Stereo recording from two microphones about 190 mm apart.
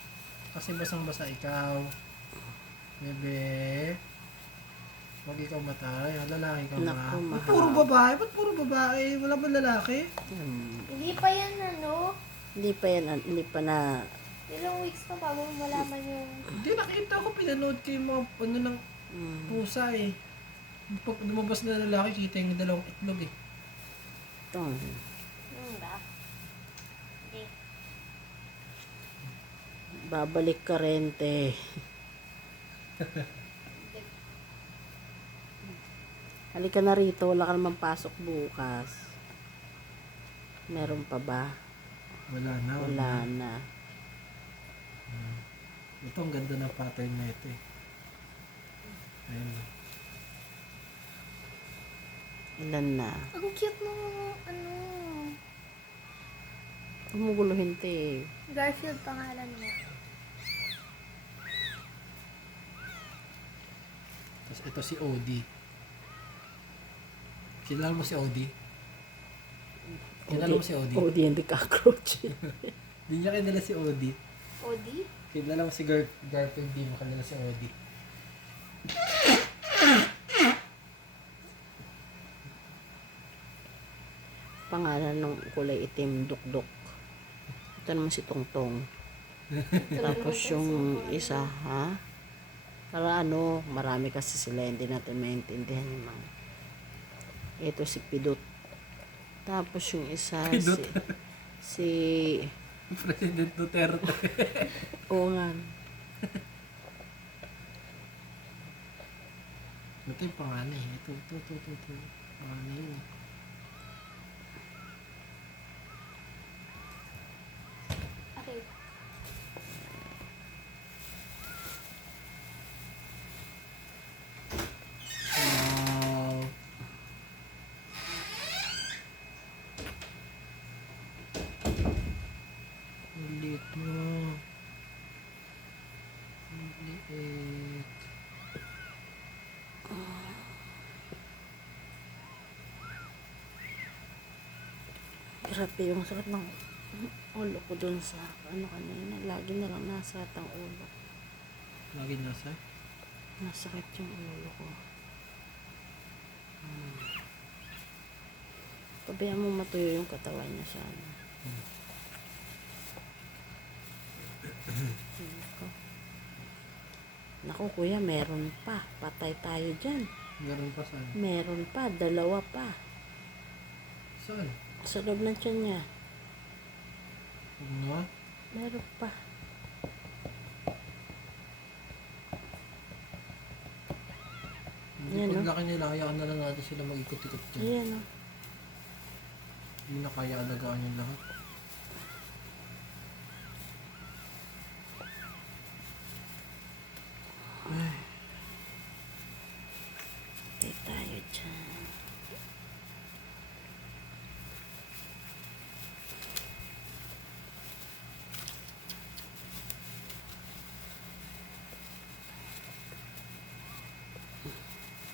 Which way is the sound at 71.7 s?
20° right (ahead or behind).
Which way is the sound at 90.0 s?
10° right (ahead or behind).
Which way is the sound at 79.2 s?
55° left (ahead or behind).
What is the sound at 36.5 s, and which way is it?
Speech, 15° right (ahead or behind).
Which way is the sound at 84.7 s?
15° right (ahead or behind).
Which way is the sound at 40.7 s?
15° right (ahead or behind).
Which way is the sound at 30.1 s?
10° right (ahead or behind).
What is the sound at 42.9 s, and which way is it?
Speech, 10° right (ahead or behind).